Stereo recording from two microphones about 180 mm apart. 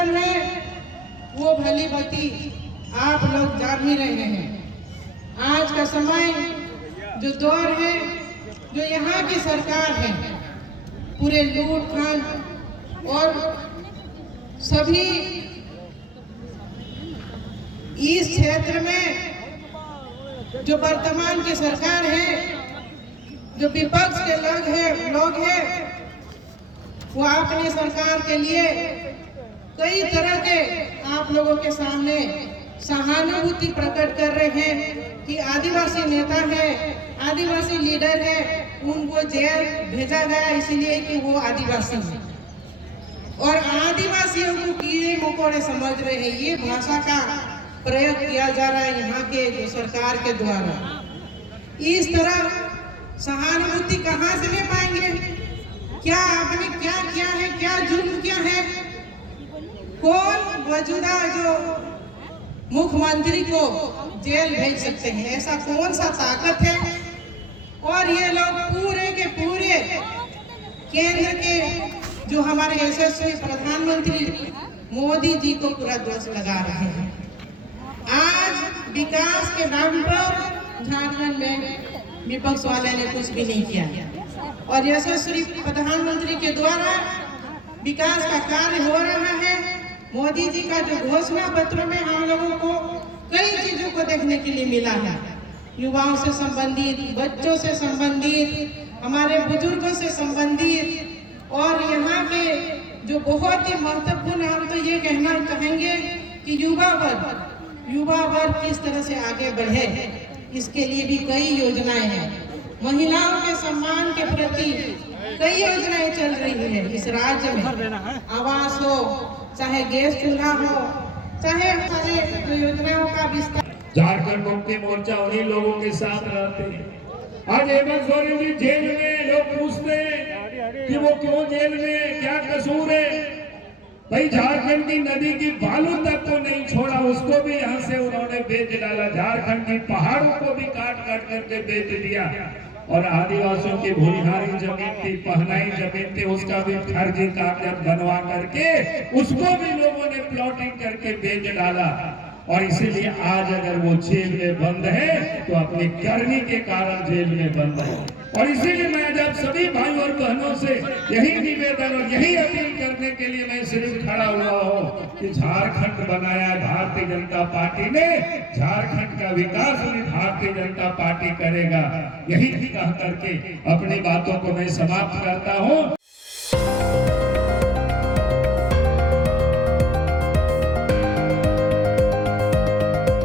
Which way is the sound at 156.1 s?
55° left (ahead or behind).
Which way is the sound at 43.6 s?
50° left (ahead or behind).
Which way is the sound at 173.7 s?
50° left (ahead or behind).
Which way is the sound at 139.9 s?
55° left (ahead or behind).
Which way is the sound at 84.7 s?
50° left (ahead or behind).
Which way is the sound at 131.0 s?
65° left (ahead or behind).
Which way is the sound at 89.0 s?
45° left (ahead or behind).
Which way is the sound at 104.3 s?
45° left (ahead or behind).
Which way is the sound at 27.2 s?
55° left (ahead or behind).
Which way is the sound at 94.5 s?
45° left (ahead or behind).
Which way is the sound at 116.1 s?
50° left (ahead or behind).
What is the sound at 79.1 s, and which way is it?
A man's voice, 50° left (ahead or behind).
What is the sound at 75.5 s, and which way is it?
A man's voice, 50° left (ahead or behind).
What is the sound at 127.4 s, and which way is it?
A man's voice, 25° left (ahead or behind).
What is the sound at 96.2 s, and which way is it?
A man's voice, 45° left (ahead or behind).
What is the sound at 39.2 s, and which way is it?
A woman's voice, 50° left (ahead or behind).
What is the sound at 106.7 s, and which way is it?
A man's voice, 45° left (ahead or behind).